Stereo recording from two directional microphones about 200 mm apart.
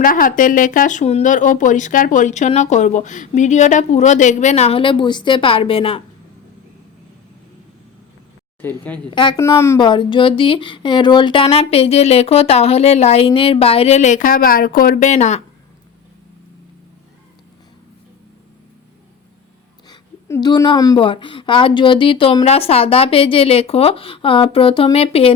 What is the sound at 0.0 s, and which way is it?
Speech, 45° left (ahead or behind).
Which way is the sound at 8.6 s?
10° left (ahead or behind).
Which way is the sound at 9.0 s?
25° left (ahead or behind).